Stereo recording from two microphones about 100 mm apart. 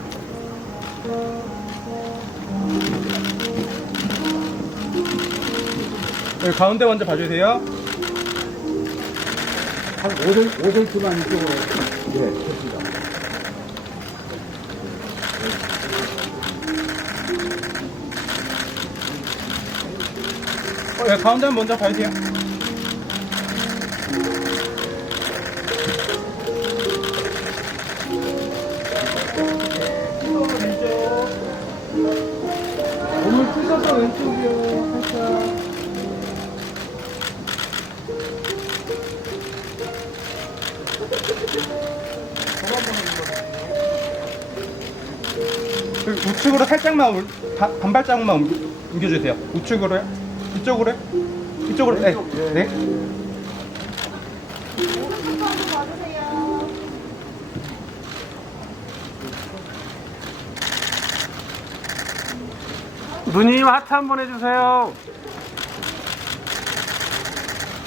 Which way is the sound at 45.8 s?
30° left (ahead or behind).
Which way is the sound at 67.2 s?
35° right (ahead or behind).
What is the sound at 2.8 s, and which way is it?
Sewing machine, 30° left (ahead or behind).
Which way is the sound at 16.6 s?
30° right (ahead or behind).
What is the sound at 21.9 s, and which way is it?
Speech, 30° right (ahead or behind).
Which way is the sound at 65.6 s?
30° left (ahead or behind).